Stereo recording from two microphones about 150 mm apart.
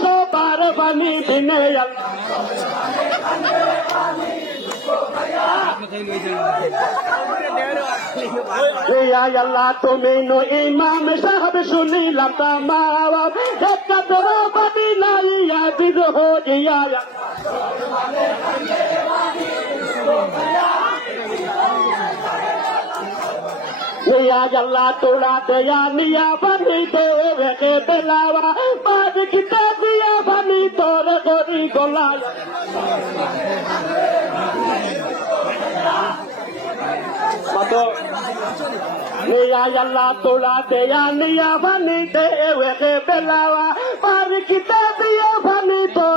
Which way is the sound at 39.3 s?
35° left (ahead or behind).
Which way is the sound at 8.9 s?
25° left (ahead or behind).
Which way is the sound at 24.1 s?
35° left (ahead or behind).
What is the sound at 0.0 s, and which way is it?
Music, 30° left (ahead or behind).